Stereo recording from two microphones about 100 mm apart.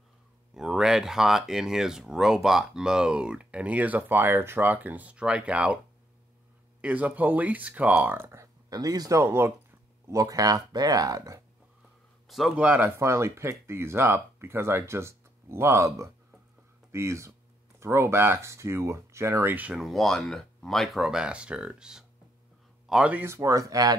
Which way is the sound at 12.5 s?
15° right (ahead or behind).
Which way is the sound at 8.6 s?
40° right (ahead or behind).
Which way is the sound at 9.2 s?
25° right (ahead or behind).